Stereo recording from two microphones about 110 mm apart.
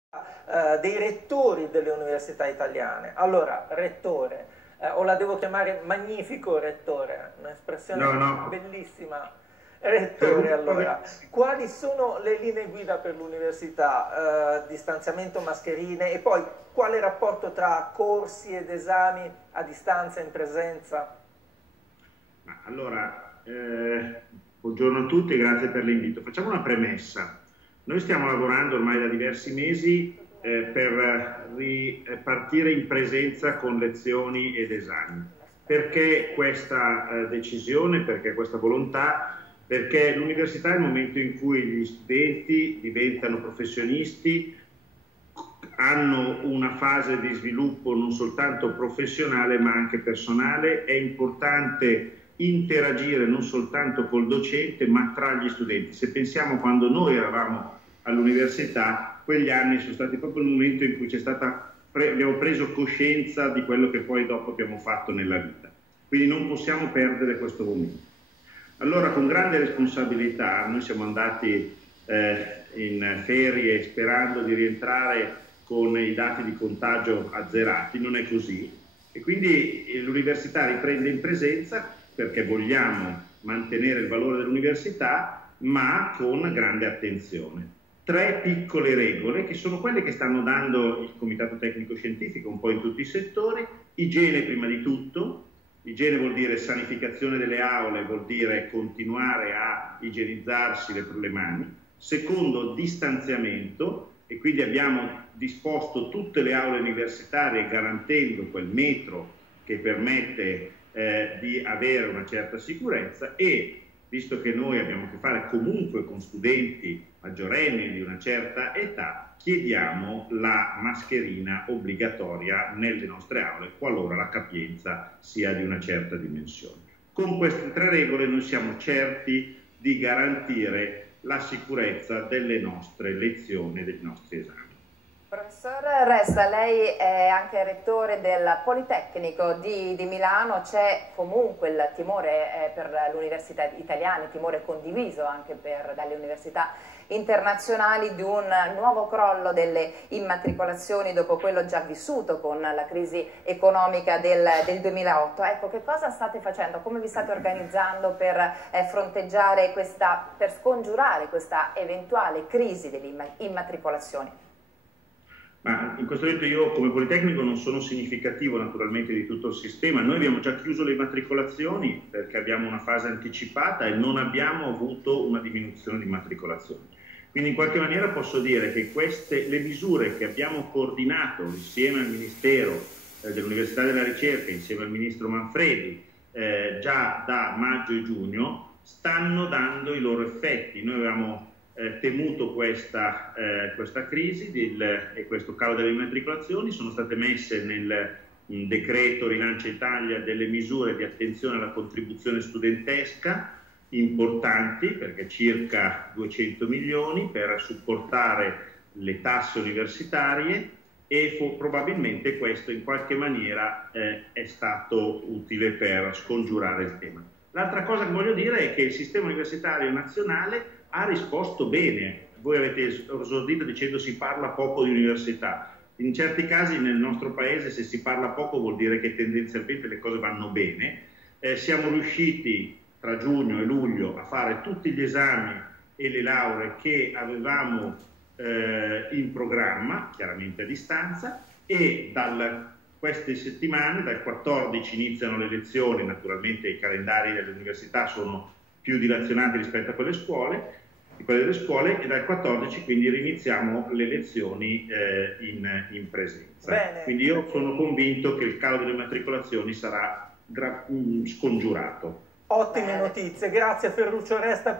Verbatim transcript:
Uh, dei rettori delle università italiane. Allora, rettore, uh, o la devo chiamare magnifico rettore, un'espressione no, no. bellissima. Rettore, allora, quali sono le linee guida per l'università? Uh, distanziamento, mascherine, e poi quale rapporto tra corsi ed esami a distanza e in presenza? Allora, eh, buongiorno a tutti, grazie per l'invito. Facciamo una premessa. Noi stiamo lavorando ormai da diversi mesi eh, per ripartire in presenza con lezioni ed esami. Perché questa eh, decisione, perché questa volontà? Perché l'università è il momento in cui gli studenti diventano professionisti, hanno una fase di sviluppo non soltanto professionale ma anche personale. È importante interagire non soltanto col docente ma tra gli studenti. Se pensiamo quando noi eravamo all'università, quegli anni sono stati proprio il momento in cui c'è stata, abbiamo preso coscienza di quello che poi dopo abbiamo fatto nella vita. Quindi non possiamo perdere questo momento. Allora, con grande responsabilità, noi siamo andati eh, in ferie sperando di rientrare con i dati di contagio azzerati, non è così, e quindi l'università riprende in presenza perché vogliamo mantenere il valore dell'università, ma con grande attenzione. Tre piccole regole che sono quelle che stanno dando il Comitato Tecnico Scientifico un po' in tutti i settori. Igiene prima di tutto. Igiene vuol dire sanificazione delle aule, vuol dire continuare a igienizzarsi le, le mani. Secondo, distanziamento, e quindi abbiamo disposto tutte le aule universitarie garantendo quel metro che permette eh, di avere una certa sicurezza. E visto che noi abbiamo a che fare comunque con studenti maggiorenni di una certa età, chiediamo la mascherina obbligatoria nelle nostre aule qualora la capienza sia di una certa dimensione. Con queste tre regole noi siamo certi di garantire la sicurezza delle nostre lezioni e dei nostri esami. Professor Ressa, lei è anche rettore del Politecnico di, di Milano. C'è comunque il timore eh, per l'università italiana, il timore condiviso anche per, dalle università internazionali di un nuovo crollo delle immatricolazioni dopo quello già vissuto con la crisi economica del, del duemilaotto. Ecco, che cosa state facendo? Come vi state organizzando per eh, fronteggiare questa, per scongiurare questa eventuale crisi delle immatricolazioni? Ma in questo momento io come Politecnico non sono significativo naturalmente di tutto il sistema. Noi abbiamo già chiuso le immatricolazioni perché abbiamo una fase anticipata e non abbiamo avuto una diminuzione di immatricolazioni. Quindi in qualche maniera posso dire che queste, le misure che abbiamo coordinato insieme al Ministero eh, dell'Università e della Ricerca, insieme al Ministro Manfredi, eh, già da maggio e giugno, stanno dando i loro effetti. Noi avevamo Eh, temuto questa, eh, questa crisi del, e questo calo delle immatricolazioni. Sono state messe nel in decreto Rilancia Italia delle misure di attenzione alla contribuzione studentesca importanti, perché circa duecento milioni per supportare le tasse universitarie, e probabilmente questo in qualche maniera eh, è stato utile per scongiurare il tema. L'altra cosa che voglio dire è che il sistema universitario nazionale ha risposto bene. Voi avete esordito dicendo si parla poco di università. In certi casi nel nostro paese se si parla poco vuol dire che tendenzialmente le cose vanno bene. Eh, siamo riusciti tra giugno e luglio a fare tutti gli esami e le lauree che avevamo eh, in programma, chiaramente a distanza, e dal queste settimane, dal quattordici iniziano le lezioni. Naturalmente i calendari delle università sono più dilazionati rispetto a quelle scuole, quelle delle scuole, e dal quattordici quindi riniziamo le lezioni eh, in, in presenza. Bene. Quindi io sono convinto che il calo delle matricolazioni sarà scongiurato. Ottime notizie, grazie Ferruccio Resta.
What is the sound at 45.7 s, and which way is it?
A man's voice, 25° right (ahead or behind).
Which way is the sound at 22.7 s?
20° right (ahead or behind).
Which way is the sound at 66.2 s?
20° right (ahead or behind).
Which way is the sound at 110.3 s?
20° right (ahead or behind).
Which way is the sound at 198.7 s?
25° right (ahead or behind).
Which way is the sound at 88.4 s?
25° right (ahead or behind).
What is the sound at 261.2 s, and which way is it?
Speech, 20° right (ahead or behind).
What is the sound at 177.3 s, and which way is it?
Speech, 25° right (ahead or behind).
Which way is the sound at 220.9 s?
20° right (ahead or behind).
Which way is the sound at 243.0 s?
25° right (ahead or behind).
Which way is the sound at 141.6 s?
20° right (ahead or behind).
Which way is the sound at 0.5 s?
25° right (ahead or behind).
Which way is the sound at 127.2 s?
25° right (ahead or behind).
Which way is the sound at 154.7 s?
20° right (ahead or behind).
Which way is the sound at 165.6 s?
20° right (ahead or behind).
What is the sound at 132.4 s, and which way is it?
A woman's voice, 20° right (ahead or behind).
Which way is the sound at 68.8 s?
20° right (ahead or behind).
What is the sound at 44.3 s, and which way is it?
A man's voice, 25° right (ahead or behind).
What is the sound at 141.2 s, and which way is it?
A woman's voice, 5° right (ahead or behind).